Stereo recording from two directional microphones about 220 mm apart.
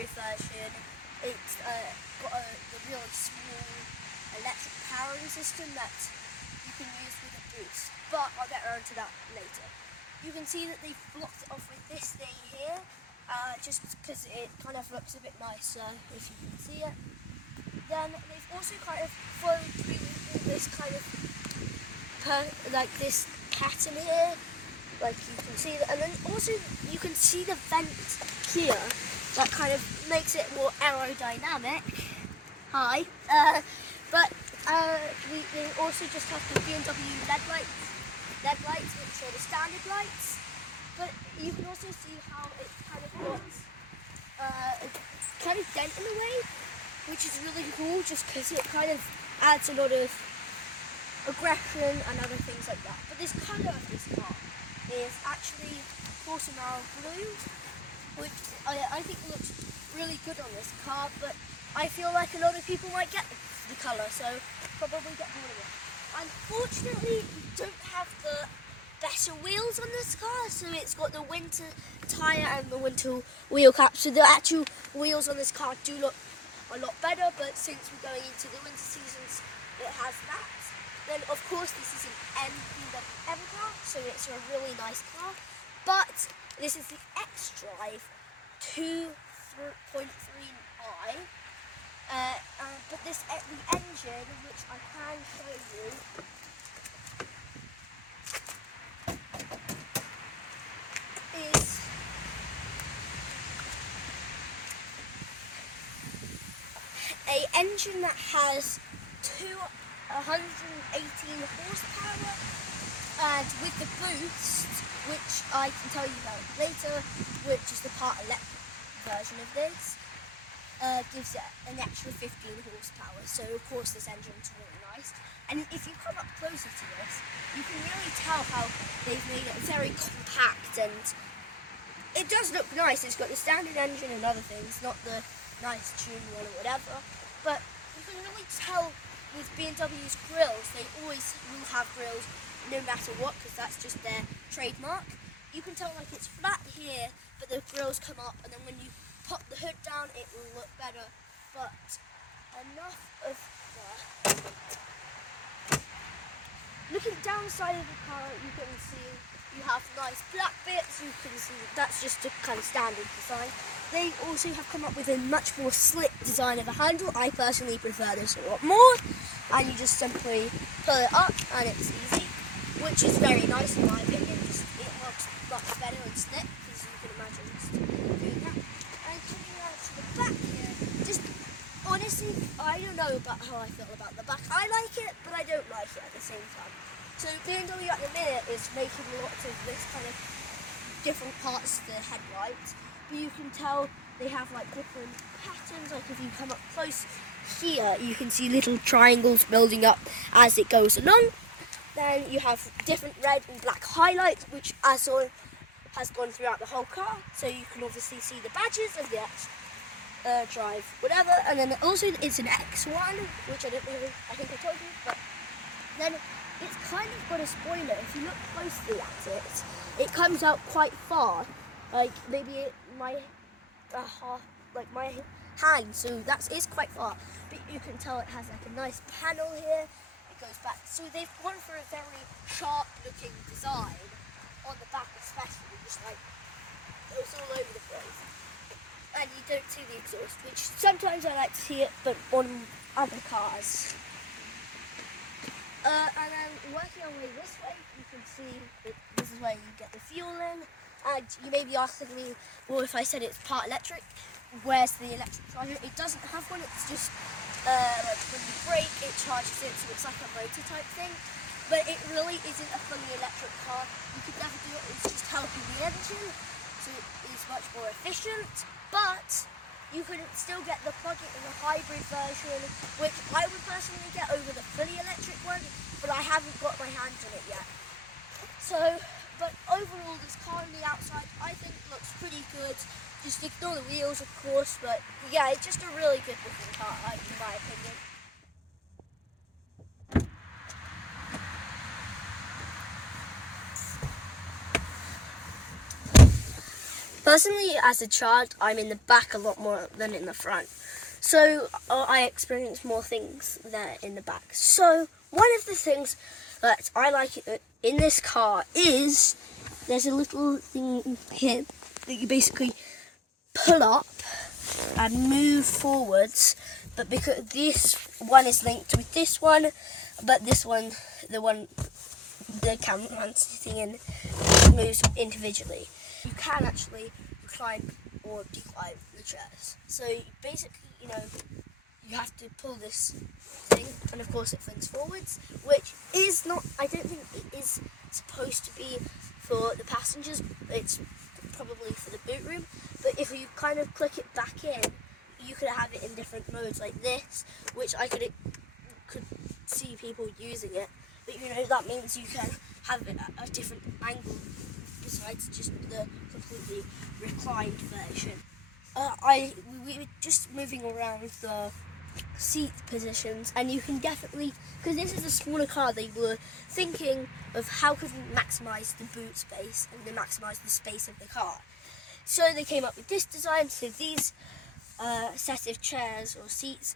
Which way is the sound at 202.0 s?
35° right (ahead or behind).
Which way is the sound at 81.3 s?
5° left (ahead or behind).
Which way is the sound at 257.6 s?
10° right (ahead or behind).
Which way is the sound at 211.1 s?
50° right (ahead or behind).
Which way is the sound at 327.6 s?
10° left (ahead or behind).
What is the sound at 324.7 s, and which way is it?
Speech, 5° left (ahead or behind).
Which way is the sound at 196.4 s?
10° right (ahead or behind).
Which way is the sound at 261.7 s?
10° right (ahead or behind).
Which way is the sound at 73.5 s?
20° left (ahead or behind).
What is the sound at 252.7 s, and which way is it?
Speech, centre (ahead or behind).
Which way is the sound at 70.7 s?
Centre (ahead or behind).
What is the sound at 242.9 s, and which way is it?
Speech, 15° left (ahead or behind).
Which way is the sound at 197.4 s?
25° right (ahead or behind).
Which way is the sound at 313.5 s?
15° right (ahead or behind).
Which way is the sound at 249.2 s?
5° right (ahead or behind).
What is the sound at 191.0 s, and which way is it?
Speech, 15° left (ahead or behind).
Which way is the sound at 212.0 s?
45° right (ahead or behind).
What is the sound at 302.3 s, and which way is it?
Speech, centre (ahead or behind).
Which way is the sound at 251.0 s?
20° left (ahead or behind).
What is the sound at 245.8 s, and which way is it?
Female singing, 50° left (ahead or behind).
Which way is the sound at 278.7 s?
10° right (ahead or behind).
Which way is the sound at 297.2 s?
5° right (ahead or behind).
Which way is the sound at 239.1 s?
40° right (ahead or behind).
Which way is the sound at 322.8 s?
25° left (ahead or behind).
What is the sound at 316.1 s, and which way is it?
Speech, 15° left (ahead or behind).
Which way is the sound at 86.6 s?
5° left (ahead or behind).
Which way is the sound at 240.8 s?
40° right (ahead or behind).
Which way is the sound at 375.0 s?
Centre (ahead or behind).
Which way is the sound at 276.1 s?
10° right (ahead or behind).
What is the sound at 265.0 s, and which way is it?
Speech, 15° right (ahead or behind).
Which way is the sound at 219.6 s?
20° right (ahead or behind).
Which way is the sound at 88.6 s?
Centre (ahead or behind).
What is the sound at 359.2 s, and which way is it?
A woman's voice, 5° left (ahead or behind).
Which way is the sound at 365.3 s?
Centre (ahead or behind).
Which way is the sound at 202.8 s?
20° right (ahead or behind).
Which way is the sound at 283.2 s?
15° right (ahead or behind).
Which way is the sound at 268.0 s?
10° right (ahead or behind).